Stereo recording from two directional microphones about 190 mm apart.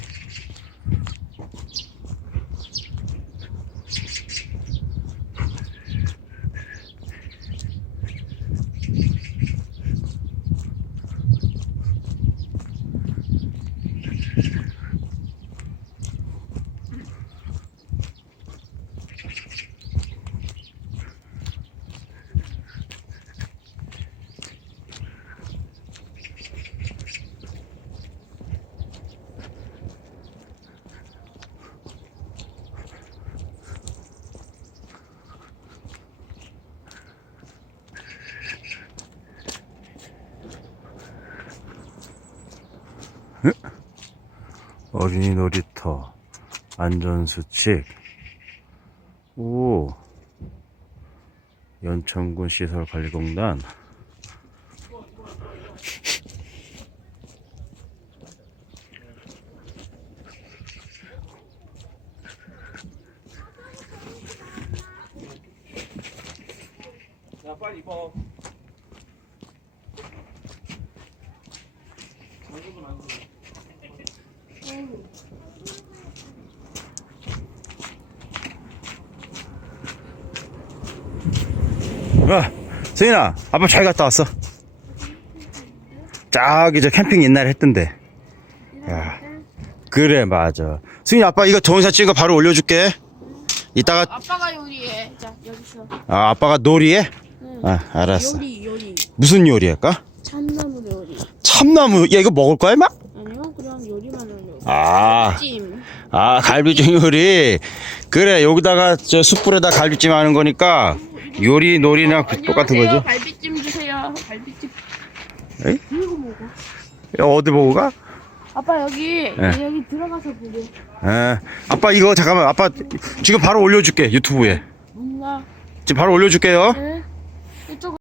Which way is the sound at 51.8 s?
10° right (ahead or behind).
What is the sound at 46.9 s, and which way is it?
Speech, 10° right (ahead or behind).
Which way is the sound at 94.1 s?
Centre (ahead or behind).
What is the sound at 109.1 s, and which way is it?
Speech, 35° left (ahead or behind).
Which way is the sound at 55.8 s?
Centre (ahead or behind).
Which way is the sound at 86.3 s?
15° right (ahead or behind).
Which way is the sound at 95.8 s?
Centre (ahead or behind).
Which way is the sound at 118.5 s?
10° left (ahead or behind).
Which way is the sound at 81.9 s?
10° right (ahead or behind).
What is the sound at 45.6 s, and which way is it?
Speech, 10° right (ahead or behind).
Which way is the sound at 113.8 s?
15° right (ahead or behind).